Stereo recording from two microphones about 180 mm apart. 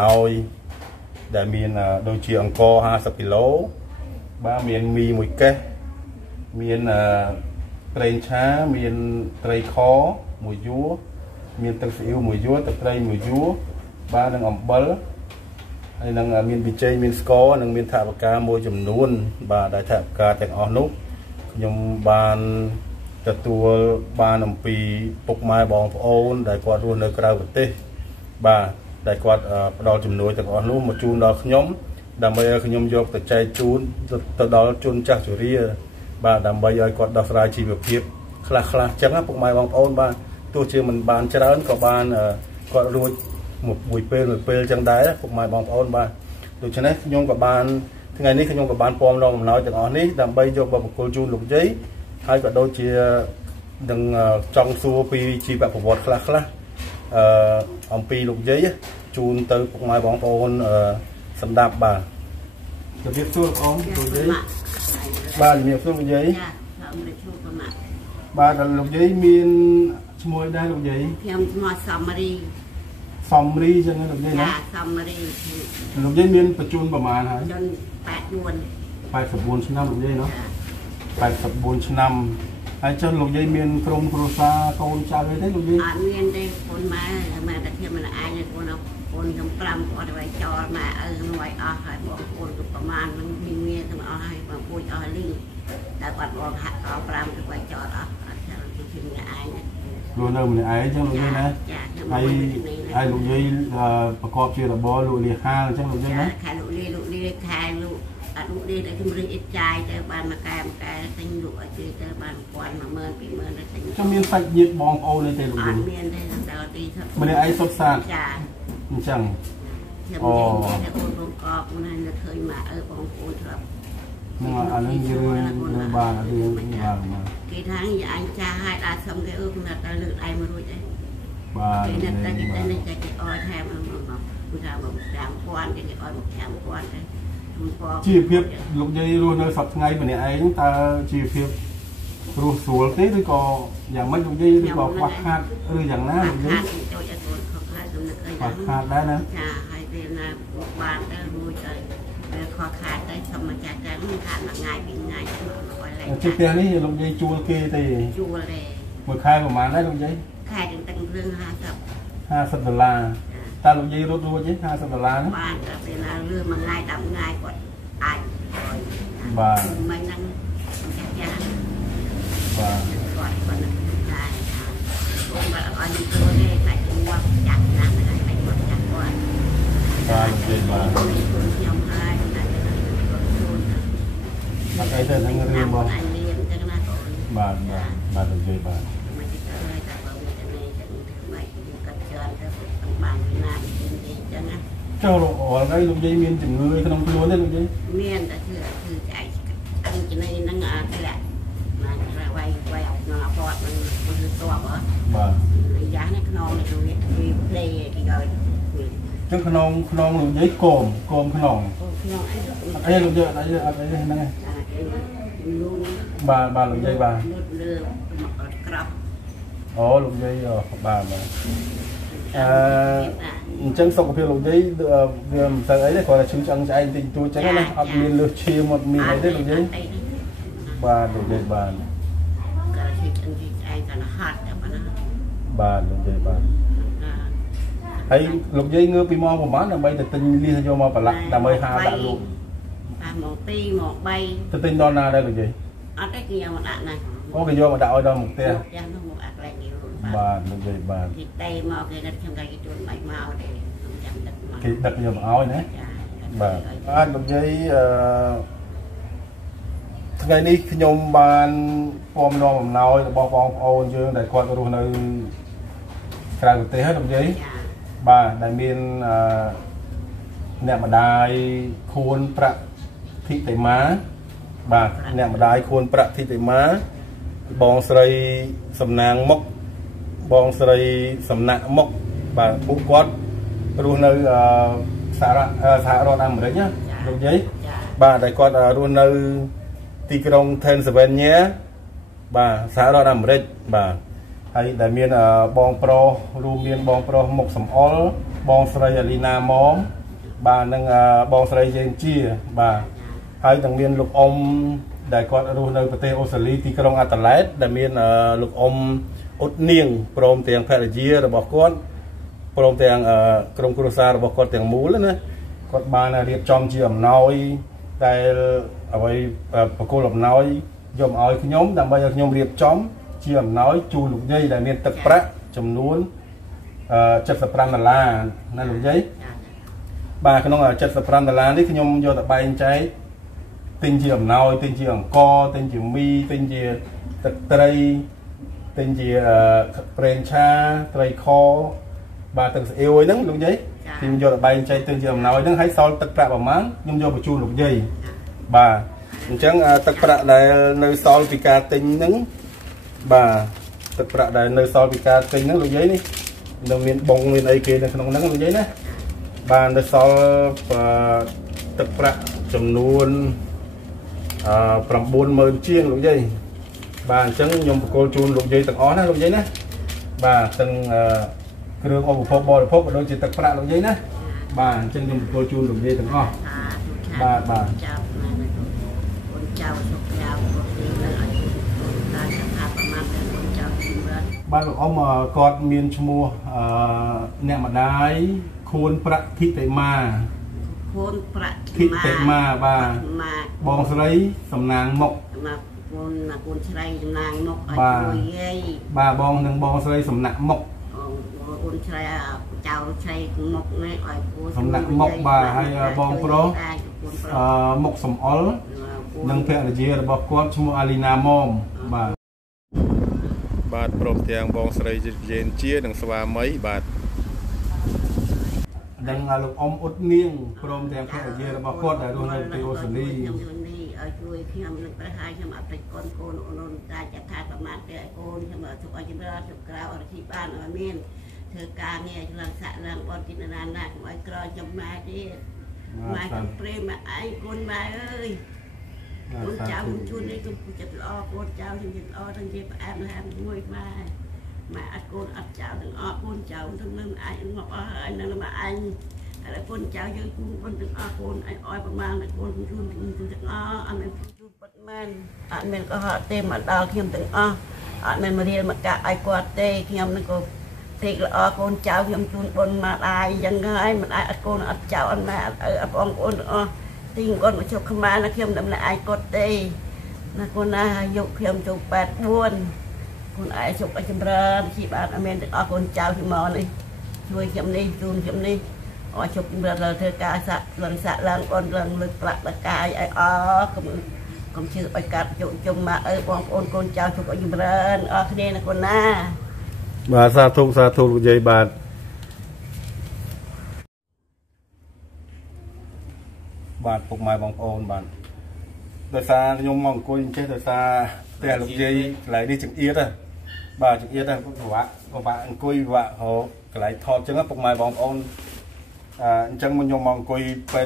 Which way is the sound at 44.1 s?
15° right (ahead or behind).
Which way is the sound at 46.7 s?
10° right (ahead or behind).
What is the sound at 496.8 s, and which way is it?
Speech, 10° right (ahead or behind).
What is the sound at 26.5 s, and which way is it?
Speech, 15° right (ahead or behind).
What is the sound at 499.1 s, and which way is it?
Speech, 10° right (ahead or behind).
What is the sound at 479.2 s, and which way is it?
Speech, centre (ahead or behind).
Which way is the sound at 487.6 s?
Centre (ahead or behind).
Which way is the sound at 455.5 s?
Centre (ahead or behind).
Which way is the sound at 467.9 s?
Centre (ahead or behind).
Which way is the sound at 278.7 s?
15° right (ahead or behind).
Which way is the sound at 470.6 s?
Centre (ahead or behind).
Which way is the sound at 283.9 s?
10° right (ahead or behind).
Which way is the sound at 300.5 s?
10° right (ahead or behind).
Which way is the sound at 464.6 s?
Centre (ahead or behind).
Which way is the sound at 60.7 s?
15° right (ahead or behind).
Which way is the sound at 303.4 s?
10° right (ahead or behind).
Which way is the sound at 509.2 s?
5° right (ahead or behind).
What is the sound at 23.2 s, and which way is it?
Speech, 10° right (ahead or behind).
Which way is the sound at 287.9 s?
15° right (ahead or behind).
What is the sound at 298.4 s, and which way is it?
A man's voice, 15° right (ahead or behind).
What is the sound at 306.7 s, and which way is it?
Speech, 10° right (ahead or behind).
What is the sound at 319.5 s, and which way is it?
Speech, 10° right (ahead or behind).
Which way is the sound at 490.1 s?
10° left (ahead or behind).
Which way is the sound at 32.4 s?
15° right (ahead or behind).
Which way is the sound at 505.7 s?
10° right (ahead or behind).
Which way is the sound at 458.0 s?
Centre (ahead or behind).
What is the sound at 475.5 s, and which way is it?
Speech, centre (ahead or behind).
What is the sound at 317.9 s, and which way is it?
Speech, 10° right (ahead or behind).